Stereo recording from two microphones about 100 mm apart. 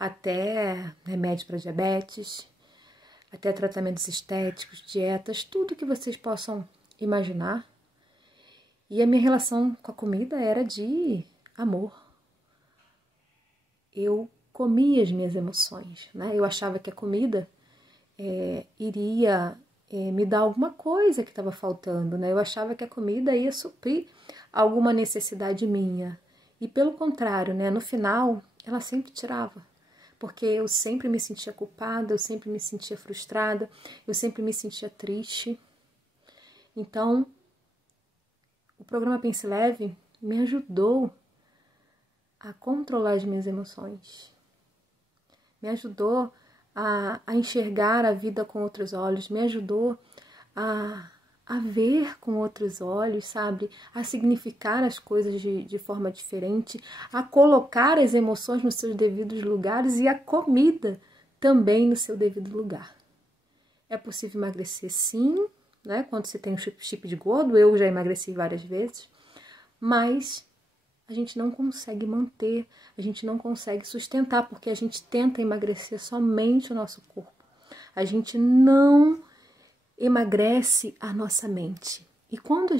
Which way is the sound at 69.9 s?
40° right (ahead or behind).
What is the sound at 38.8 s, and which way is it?
Speech, 40° right (ahead or behind).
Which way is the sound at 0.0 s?
40° right (ahead or behind).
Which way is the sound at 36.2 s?
45° right (ahead or behind).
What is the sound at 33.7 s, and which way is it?
Speech, 50° right (ahead or behind).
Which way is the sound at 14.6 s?
50° right (ahead or behind).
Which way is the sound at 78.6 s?
40° right (ahead or behind).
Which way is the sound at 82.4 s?
45° right (ahead or behind).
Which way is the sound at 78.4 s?
55° right (ahead or behind).